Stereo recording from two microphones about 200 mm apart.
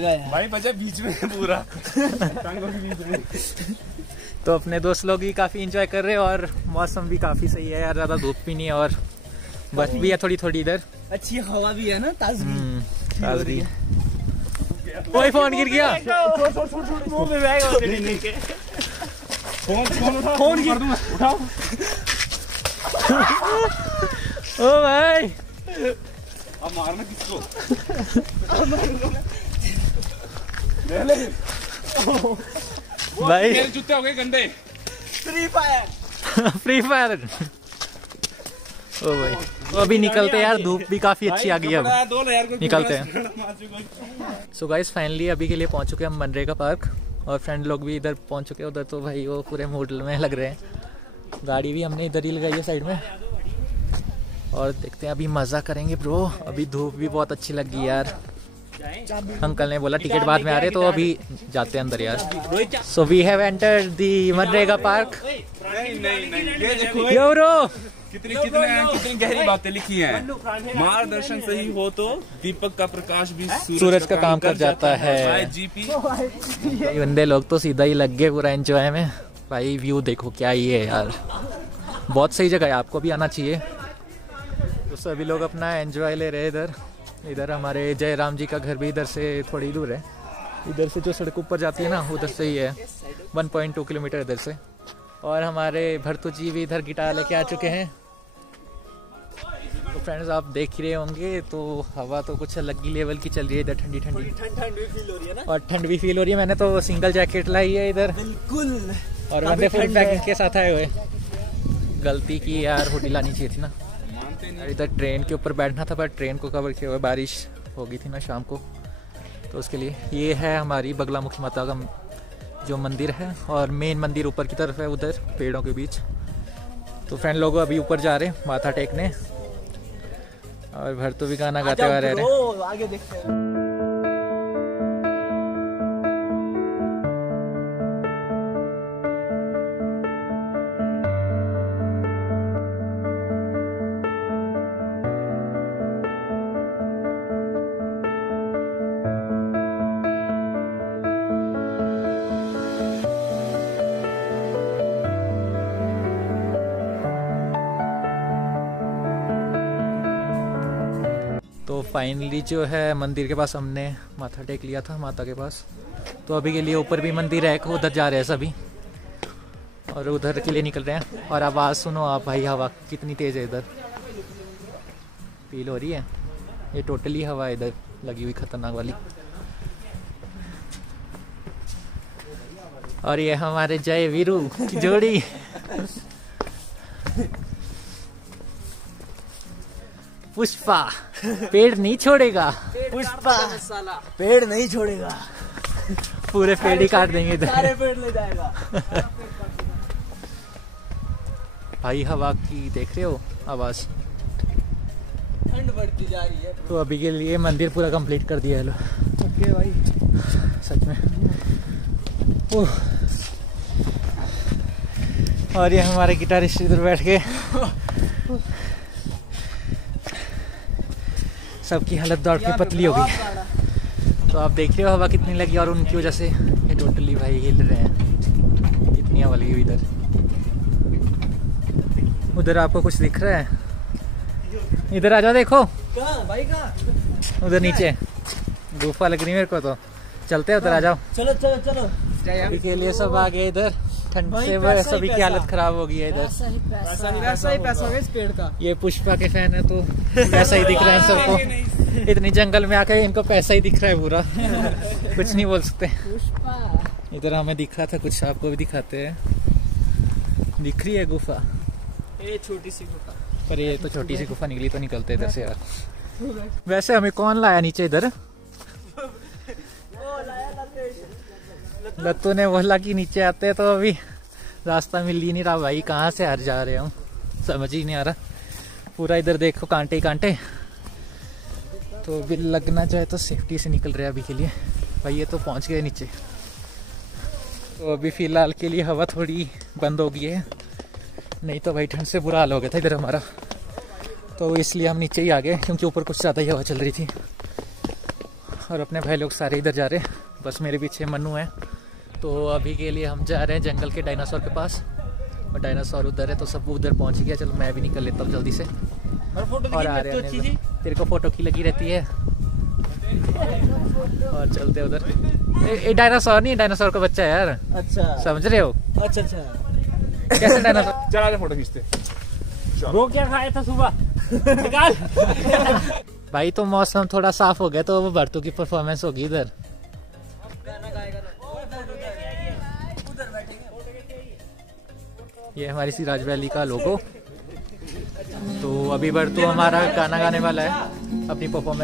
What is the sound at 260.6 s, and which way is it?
Speech, 60° left (ahead or behind).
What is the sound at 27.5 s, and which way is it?
Speech, 15° left (ahead or behind).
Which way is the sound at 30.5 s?
5° left (ahead or behind).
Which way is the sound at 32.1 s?
50° right (ahead or behind).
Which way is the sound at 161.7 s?
Centre (ahead or behind).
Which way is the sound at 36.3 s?
5° right (ahead or behind).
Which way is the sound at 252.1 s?
5° right (ahead or behind).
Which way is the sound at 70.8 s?
50° left (ahead or behind).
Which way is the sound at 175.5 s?
10° right (ahead or behind).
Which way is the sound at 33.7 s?
50° left (ahead or behind).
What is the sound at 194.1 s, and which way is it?
Speech, 20° left (ahead or behind).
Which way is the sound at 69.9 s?
60° left (ahead or behind).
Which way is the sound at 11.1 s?
50° right (ahead or behind).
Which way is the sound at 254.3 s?
25° left (ahead or behind).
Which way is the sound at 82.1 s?
Centre (ahead or behind).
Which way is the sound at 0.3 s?
20° right (ahead or behind).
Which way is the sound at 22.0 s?
Centre (ahead or behind).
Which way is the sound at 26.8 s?
30° left (ahead or behind).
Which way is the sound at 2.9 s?
50° right (ahead or behind).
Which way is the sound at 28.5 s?
40° left (ahead or behind).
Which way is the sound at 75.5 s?
55° left (ahead or behind).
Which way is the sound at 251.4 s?
40° left (ahead or behind).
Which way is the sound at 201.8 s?
5° right (ahead or behind).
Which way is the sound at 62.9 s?
Centre (ahead or behind).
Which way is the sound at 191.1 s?
Centre (ahead or behind).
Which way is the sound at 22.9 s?
10° left (ahead or behind).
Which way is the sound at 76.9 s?
Centre (ahead or behind).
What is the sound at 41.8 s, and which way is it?
A man's voice, 35° right (ahead or behind).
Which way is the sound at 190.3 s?
10° right (ahead or behind).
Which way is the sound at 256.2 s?
25° left (ahead or behind).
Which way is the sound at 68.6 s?
45° right (ahead or behind).